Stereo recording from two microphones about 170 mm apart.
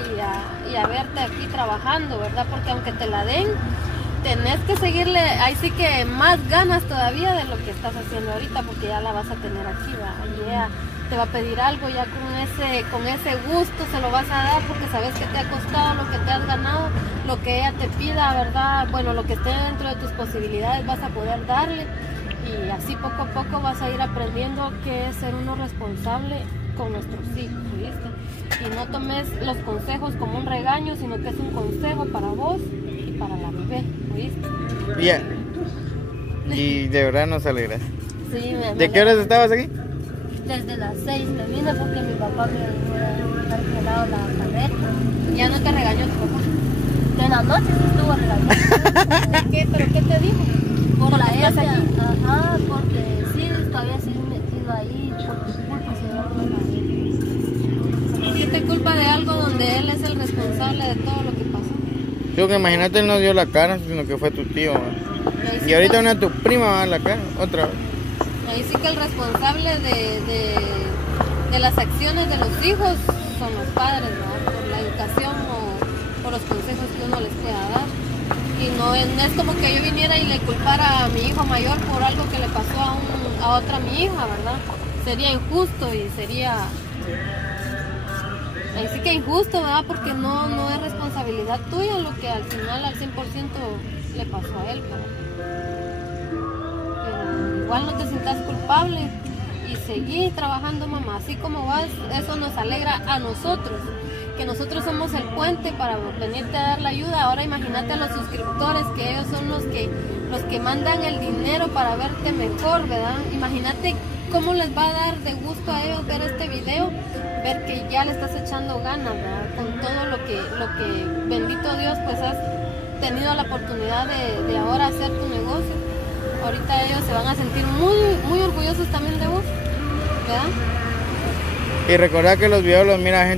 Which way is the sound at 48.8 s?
15° right (ahead or behind).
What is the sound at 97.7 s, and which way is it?
A woman's voice, 15° right (ahead or behind).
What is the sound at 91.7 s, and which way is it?
A woman's voice, 20° right (ahead or behind).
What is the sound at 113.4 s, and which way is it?
A woman's voice, 20° right (ahead or behind).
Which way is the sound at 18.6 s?
20° right (ahead or behind).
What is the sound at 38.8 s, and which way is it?
Speech, 15° right (ahead or behind).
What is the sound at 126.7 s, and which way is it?
A woman's voice, 25° right (ahead or behind).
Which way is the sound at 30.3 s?
15° right (ahead or behind).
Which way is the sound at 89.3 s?
20° right (ahead or behind).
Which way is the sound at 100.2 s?
15° right (ahead or behind).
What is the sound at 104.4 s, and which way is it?
A woman's voice, 20° right (ahead or behind).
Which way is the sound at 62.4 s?
20° right (ahead or behind).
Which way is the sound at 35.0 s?
20° right (ahead or behind).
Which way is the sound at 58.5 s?
20° right (ahead or behind).